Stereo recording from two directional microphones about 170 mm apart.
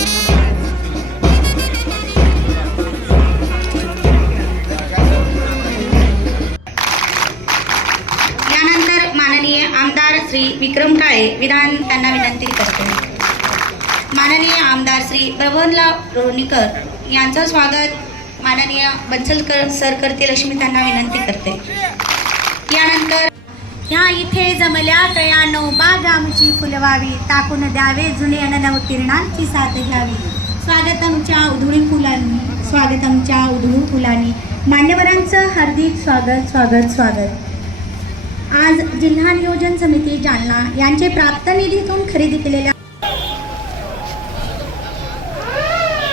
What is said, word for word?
यानंतर माननीय आमदार श्री विक्रम काळे विधान त्यांना विनंती करतो. माननीय आमदार श्री प्रबोधनराव रोणीकर यांचं स्वागत माननीय बन्सलकर सर करतील अशी मी त्यांना विनंती करते. यानंतर ह्या इथे जमल्या तयानो बाग आमची फुलवावी टाकून द्यावे जुने अननवतीर्णांची साथ घ्यावी. स्वागतमच्या उधळी फुलांनी स्वागतमच्या उधळी फुलांनी मान्यवरांचं हार्दिक स्वागत स्वागत स्वागत. आज जिल्हा नियोजन समिती जालना यांचे प्राप्त निधीतून खरेदी केलेल्या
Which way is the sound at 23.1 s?
90° left.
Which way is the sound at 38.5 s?
50° right (ahead or behind).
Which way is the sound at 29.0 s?
15° right (ahead or behind).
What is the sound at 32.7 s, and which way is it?
A woman's voice, 45° right (ahead or behind).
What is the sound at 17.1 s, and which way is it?
A woman's voice, 90° left.